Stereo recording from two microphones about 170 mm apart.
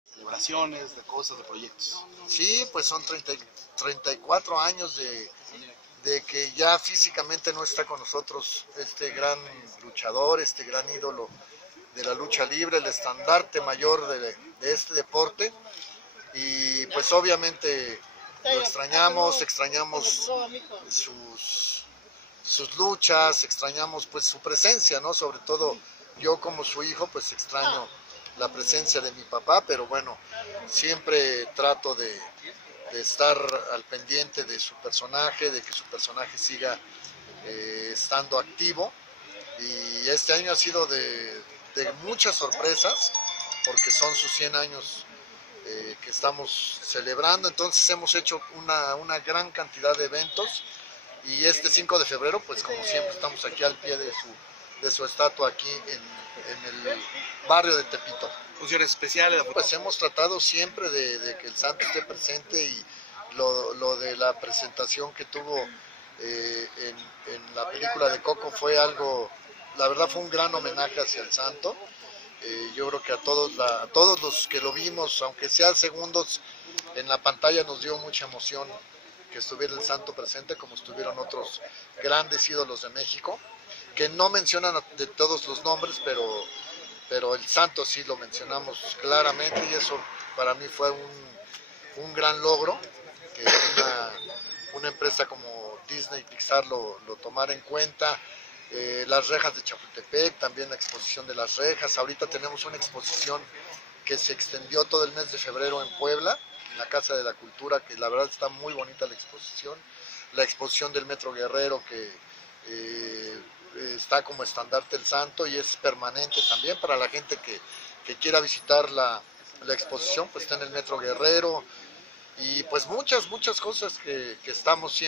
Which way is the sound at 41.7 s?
15° left (ahead or behind).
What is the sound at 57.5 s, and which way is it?
Speech, 10° left (ahead or behind).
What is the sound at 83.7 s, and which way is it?
Speech, 10° left (ahead or behind).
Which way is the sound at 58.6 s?
80° right.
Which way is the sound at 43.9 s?
10° left (ahead or behind).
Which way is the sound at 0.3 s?
50° right (ahead or behind).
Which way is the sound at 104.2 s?
10° left (ahead or behind).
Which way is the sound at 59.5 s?
10° left (ahead or behind).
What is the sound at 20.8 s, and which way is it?
Speech, 15° left (ahead or behind).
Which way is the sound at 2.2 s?
15° left (ahead or behind).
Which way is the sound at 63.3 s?
5° left (ahead or behind).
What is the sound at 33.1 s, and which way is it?
Speech, 10° left (ahead or behind).